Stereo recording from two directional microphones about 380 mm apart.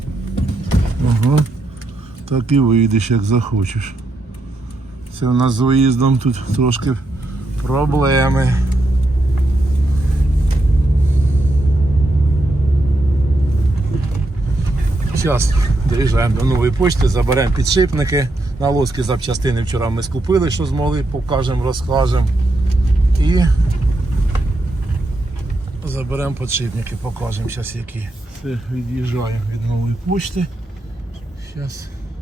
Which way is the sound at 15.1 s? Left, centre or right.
Centre.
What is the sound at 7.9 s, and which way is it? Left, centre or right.
Speech, centre.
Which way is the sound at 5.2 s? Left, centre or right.
Centre.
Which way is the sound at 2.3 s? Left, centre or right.
Centre.